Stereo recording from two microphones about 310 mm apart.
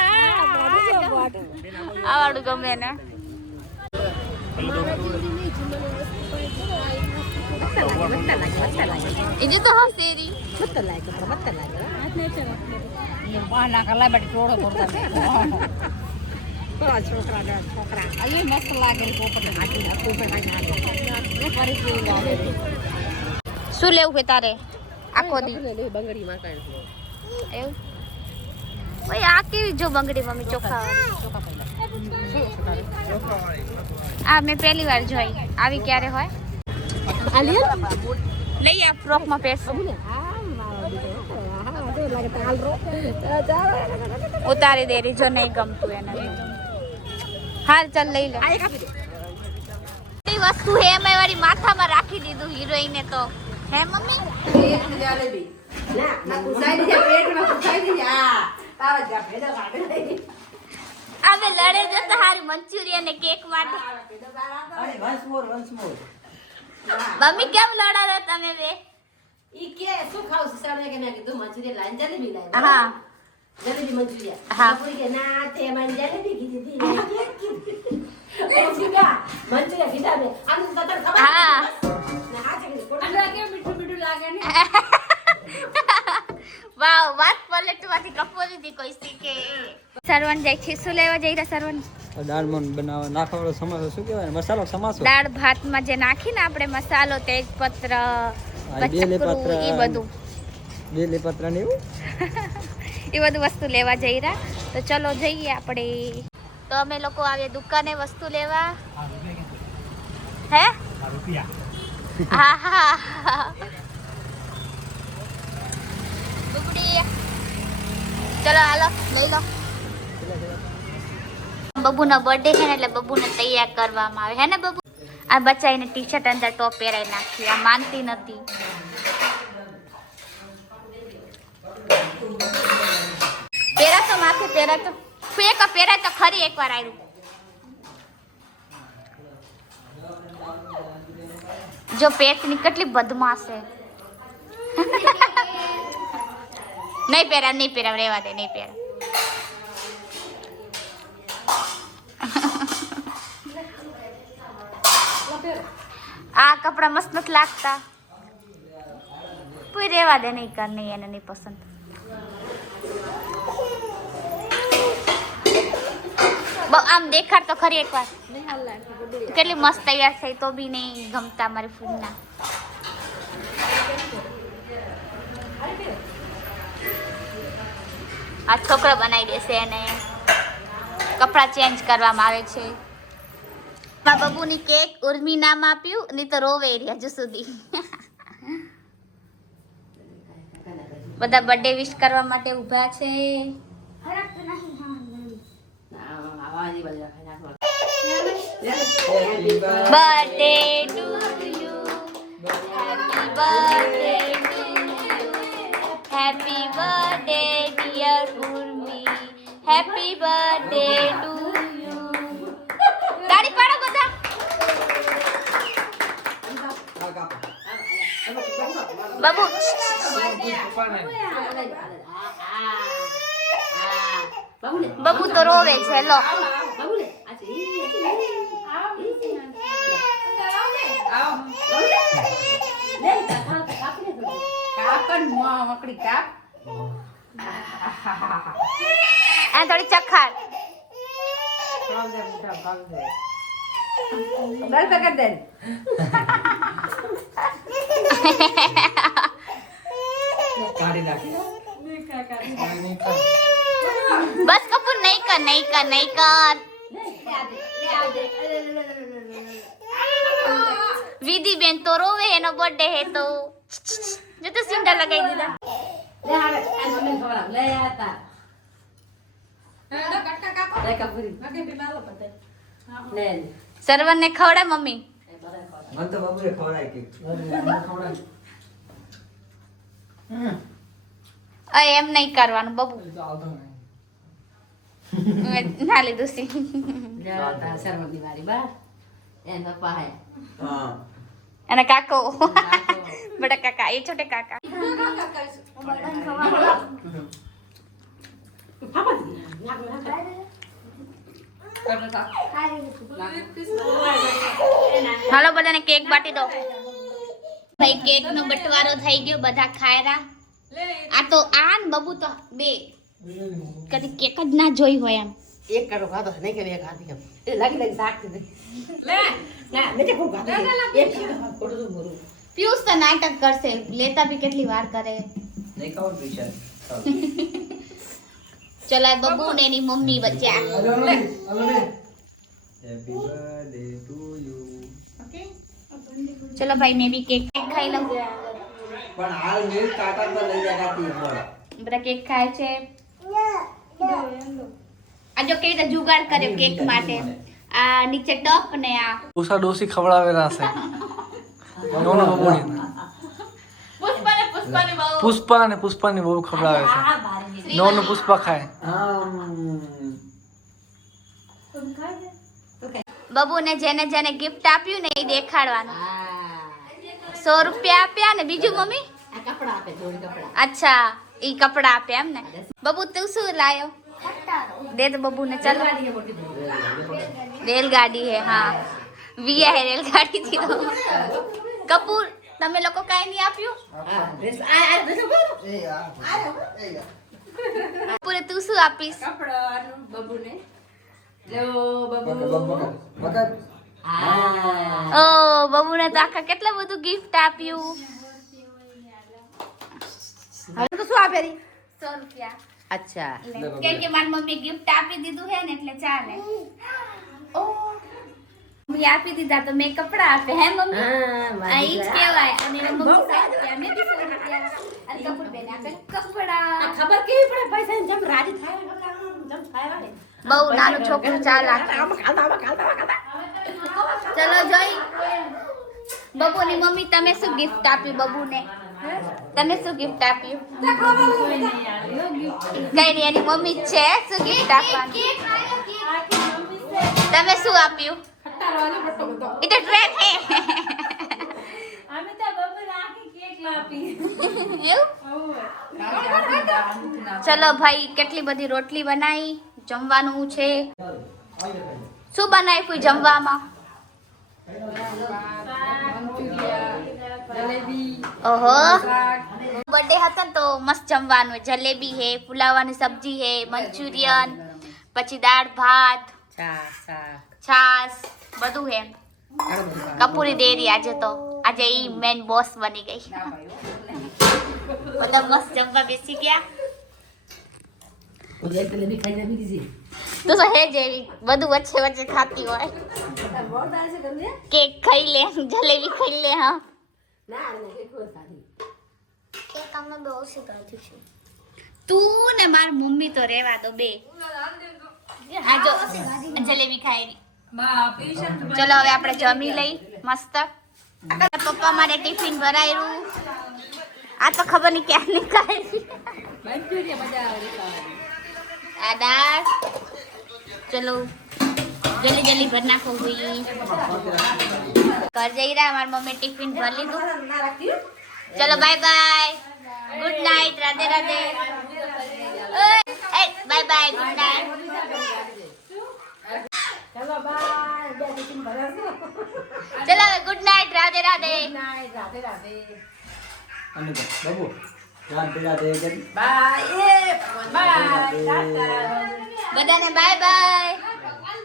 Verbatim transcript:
આવડું ગમે ને ini tuh hasiri betul lagi betul lagi yang mana kalau badi todo korta kalau chokra ada chokra ayo mast lagi di popot hati aku bertanya ini parisi શું લેવું છે તારે આખો દી બંગડી માં કાઢ એવું ઓય આ કેવી જો બંગડી મમ્મી ચોખા ચોખા પહેલા ચોખા વાળી આ મે પહેલી વાર જોઈ આવી ક્યારે હોય આલિયન લઈ આ ફ્રોક માં પહેરશું ઉતારી દે રી જો નહીં ગમતું એને હાલ ચાલ લઈ લે આ એક આપી દે વસ્તુ હે મે વારી માથામાં રાખી દીધું હિરોઈન ને તો હે મમ્મી એક જલેબી ના ના કુસાઈ દે પેટમાં કુસાઈ દે આ તારા જા ભેદો કાઢે આબે લડે જો તો હારી મંચુરિયન ને કેક માટે અરે વન્સ મોર વન્સ મોર મમ્મી કેમ લડાવે તમે બે ઈ કે શું ખાવ સસરાને કે મેં કીધું મંચુરિયન લાઈન જલેબી લાઈ હા જલેબી મંચુરિયન હા પૂરી કે ના તે મન જલેબી કીધી હતી કેક કીધી ઓ સીગા મંચુરિયન કીધા મે આનું તતર ખબર હા ના આ છે કોટલા કે મીઠું મીઠું લાગે ને વાવ વાત પલટવાથી કપોરી દી કોઈ શીખે સરવણ જાય છે શું લેવા જઈ રહ્યા સરવણ દાળ મન બનાવ નાખવાનો સમાસો શું કહેવાય મસાલો સમાસો દાળ ભાત માં જે નાખી ને આપણે મસાલો તેજપત્ર બચકરું ઈ બધું બેલે પત્ર ને એવું ઈ બધું વસ્તુ લેવા જઈ રહ્યા તો ચલો જઈએ આપણે તો અમે લોકો આવ્યા દુકાને વસ્તુ લેવા હે રૂપિયા હા હા બબડી ચલો હાલો લઈ લો બબુનો બર્થડે છે ને એટલે બબુને તૈયાર કરવામાં આવે હે ને બબુ આ બચ્ચાને ટી-શર્ટ અંદર ટોપ પહેરાઈ નાખી આ માનતી નથી પહેરા તો માથે પહેરા તો ફેક પહેરા તો ખરી એકવાર આવ્યું જો પેટની કેટલી બદમાશ છે નહીં પહેરા નહીં પહેરા રહેવા દે નહીં પહેરા આ કપડા મસ્ત નથી લાગતા કોઈ રહેવા દે નહીં કર નહીં એને નહીં પસંદ આમ દેખાડ તો ખરી એકવાર કેટલી મસ્ત તૈયાર થઈ તો બી નહીં ગમતા મારી ફૂલના આ છોકરો બનાવી દેશે એને કપડા ચેન્જ કરવામાં આવે છે બબુની કેક ઉર્મી નામ આપ્યું નહીં તો રોવે રહ્યા હજુ સુધી બધા બર્થડે વિશ કરવા માટે ઊભા છે birthday to you happy birthday to you happy birthday dear Urmi happy birthday to you તાળી પાડો બધા બાબુ બાબુ તો રોવે છે લો આ થોડી ચખાડ બસ કપૂર નહીં કર નહીં કર નહીં કર વિધિ બેન તો રોવે એનો બર્થડે હે તો જો તો સિંડા લગાઈ દીધા લે હવે આ મમ્મી ખવડાવ લે આતા હા કટકા કાપો લે કપૂરી મગે બીમારો પતે લે સરવન ને ખવડા મમ્મી મન તો બાબુએ ખવડાય કે ખવડાય હમ આ એમ નહીં કરવાનું બાબુ ના લીધું સી સર્વની વારી બા એનો પાહે હા અને કાકો બડા કાકા એ છોટે કાકા હાલો બધાને કેક બાટી દો ભાઈ કેક નો બટવારો થઈ ગયો બધા ખાયરા આ તો આન બબુ તો બે કદી કેક જ ના જોઈ હોય એમ એક કરો ખાતો નહીં કે એક ખાતી કેમ એ લાગી લાગી સાક દે લે ના મેં ખૂબ ખાતો એક ફોટો તો બોલું પિયુષ તો નાટક કરશે લેતા ભી કેટલી વાર કરે નહીં ખાવ વિચાર ચલા બબુ ને એની મમ્મી વચ્ચે happy birthday to you okay ચલો ભાઈ મેં भी केक ખાઈ લઉં પણ હાલ મે કાકા પર લઈ જાતા તી બધા કેક ખાય છે આ જો કેવી રીતે જુગાડ કર્યો કેક માટે આ નીચે ટપ ને આ ઓસા ડોસી ખવડાવેલા છે નોનો બબુની પુષ્પાને પુષ્પાની બહુ પુષ્પાને પુષ્પાની બહુ ખવડાવે છે નોનો પુષ્પા ખાય બબુ ને જેને જેને ગિફ્ટ આપ્યું ને એ દેખાડવાનું સો રૂપિયા આપ્યા ને બીજું મમ્મી આ કપડા આપે જોડી કપડા અચ્છા ઈ કપડા આપે એમ ને બબુ તું શું લાયો દે તો બબુ ને ચલ રેલગાડી હે હા વીઆઈ હે રેલગાડી થી તો કપૂર તમે લોકો કાઈ નહીં આપ્યું હા આ આ એ આ પૂરે તું શું આપીશ કપડા બબુ ને લો બબુ બકર હા ઓ બબુ ને તો આખા કેટલા બધું ગિફ્ટ આપ્યું હવે તો શું આપે રી સો રૂપિયા અચ્છા કેમ કે મારી મમ્મી ગિફ્ટ આપી દીધું હે ને એટલે ચાલે ઓ મમ્મી આપી દીધા તો મેં કપડા આપે હે મમ્મી આ ઈ જ કહેવાય અને મમ્મી સાથે અમે બી સો રૂપિયા અને કપડ બેન આપે કપડા ખબર કેવી પડે પૈસા જેમ રાજી થાય જેમ થાય વાળે બહુ નાનું છોકરું ચાલાક ચલો જોઈ બબુની મમ્મી તમે શું ગિફ્ટ આપ્યું બબુને તમે શું ગિફ્ટ આપ્યું કઈ નહીં એની મમ્મી જ છે શું ગિફ્ટ આપવાનું તમે શું આપ્યું એ તો ટ્રેન હે અમે તો બબુને આખી કેક લાપી એવું ચલો ભાઈ કેટલી બધી રોટલી બનાવી જમવાનું છે શું બનાવ્યું જમવામાં ઓહો બર્થડે હતો તો મસ્ત જમવાનું જલેબી હે પુલાવાની સબ્જી હે મંચુરિયન પછી દાળ ભાત છાસ બધું હે કપૂરી દેરી આજે તો આજે ઈ મેન બોસ બની ગઈ બધા મસ્ત જમવા બેસી ગયા તો સો હે જેવી બધું વચ્ચે વચ્ચે ખાતી હોય કેક ખાઈ લે જલેબી ખાઈ લે હા ના ના કેક ખાધી કેક અમે બહુ શીખાડ્યું છે તું ને માર મમ્મી તો રહેવા દો બે આ જો જલેબી ખાઈ ચલો હવે આપણે જમી લઈ મસ્ત પપ્પા મારે ટિફિન ભરાયું આ તો ખબર નહીં ક્યાં ની ખાઈ મંચુરિયન મજા આવે આ દાળ ચલો જલ્દી જલ્દી ભર નાખો ભાઈ ઘર જઈ રહ્યા મારી મમ્મી ટિફિન ભર લીધું ચલો bye bye good night Radhe Radhe bye bye good night ચલો બાય બે ટિફિન ભરાસો ચલો good night Radhe Radhe good night Radhe Radhe અને બાબુ રાધે રાધે બાય બાય બધાને બાય બાય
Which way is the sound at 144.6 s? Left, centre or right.
Centre.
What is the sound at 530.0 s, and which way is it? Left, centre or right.
Speech, centre.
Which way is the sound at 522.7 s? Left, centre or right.
Centre.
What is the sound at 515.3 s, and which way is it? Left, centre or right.
A woman's voice, centre.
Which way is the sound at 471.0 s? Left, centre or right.
Centre.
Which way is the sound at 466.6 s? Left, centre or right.
Left.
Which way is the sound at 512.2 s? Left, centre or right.
Centre.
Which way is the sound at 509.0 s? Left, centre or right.
Centre.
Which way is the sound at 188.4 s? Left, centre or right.
Centre.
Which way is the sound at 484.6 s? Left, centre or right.
Centre.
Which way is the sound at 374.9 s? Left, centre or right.
Centre.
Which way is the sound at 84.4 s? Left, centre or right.
Centre.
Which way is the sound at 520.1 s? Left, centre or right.
Centre.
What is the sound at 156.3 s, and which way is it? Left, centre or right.
A woman's voice, centre.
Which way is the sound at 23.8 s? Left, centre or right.
Centre.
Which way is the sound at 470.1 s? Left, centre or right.
Centre.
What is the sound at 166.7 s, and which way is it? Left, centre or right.
A woman's voice, centre.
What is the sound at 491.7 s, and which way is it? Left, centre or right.
A woman's voice, right.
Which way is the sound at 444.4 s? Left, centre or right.
Centre.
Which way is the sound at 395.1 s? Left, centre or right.
Centre.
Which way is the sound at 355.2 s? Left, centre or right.
Centre.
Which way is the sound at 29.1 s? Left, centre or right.
Centre.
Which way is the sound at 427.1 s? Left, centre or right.
Left.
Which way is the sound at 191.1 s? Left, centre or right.
Centre.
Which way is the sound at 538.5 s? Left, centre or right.
Centre.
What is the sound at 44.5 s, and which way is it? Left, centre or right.
A woman's voice, centre.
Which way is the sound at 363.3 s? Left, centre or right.
Centre.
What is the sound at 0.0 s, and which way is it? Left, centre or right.
Vehicle, right.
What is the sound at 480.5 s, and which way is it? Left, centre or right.
A woman's voice, centre.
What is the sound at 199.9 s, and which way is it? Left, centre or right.
Music, centre.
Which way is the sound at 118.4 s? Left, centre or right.
Centre.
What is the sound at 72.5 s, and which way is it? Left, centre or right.
A woman's voice, centre.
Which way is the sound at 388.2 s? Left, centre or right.
Centre.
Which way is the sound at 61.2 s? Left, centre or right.
Centre.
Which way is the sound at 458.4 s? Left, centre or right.
Centre.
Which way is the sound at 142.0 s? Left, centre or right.
Centre.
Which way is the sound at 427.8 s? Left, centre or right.
Centre.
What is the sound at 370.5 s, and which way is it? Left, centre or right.
A woman's voice, centre.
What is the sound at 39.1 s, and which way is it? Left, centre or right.
Speech, centre.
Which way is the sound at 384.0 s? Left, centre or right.
Right.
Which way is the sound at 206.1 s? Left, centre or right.
Centre.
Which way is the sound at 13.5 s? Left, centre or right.
Left.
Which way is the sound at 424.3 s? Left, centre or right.
Centre.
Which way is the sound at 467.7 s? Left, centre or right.
Centre.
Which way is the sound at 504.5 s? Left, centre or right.
Centre.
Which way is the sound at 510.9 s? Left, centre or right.
Centre.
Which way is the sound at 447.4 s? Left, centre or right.
Centre.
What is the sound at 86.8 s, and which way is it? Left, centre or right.
A woman's voice, centre.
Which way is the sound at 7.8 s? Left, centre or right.
Left.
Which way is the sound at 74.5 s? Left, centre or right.
Centre.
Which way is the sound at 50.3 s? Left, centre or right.
Centre.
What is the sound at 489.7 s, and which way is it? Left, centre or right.
Speech, centre.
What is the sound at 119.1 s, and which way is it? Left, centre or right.
Speech, centre.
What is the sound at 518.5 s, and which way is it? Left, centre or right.
Speech, centre.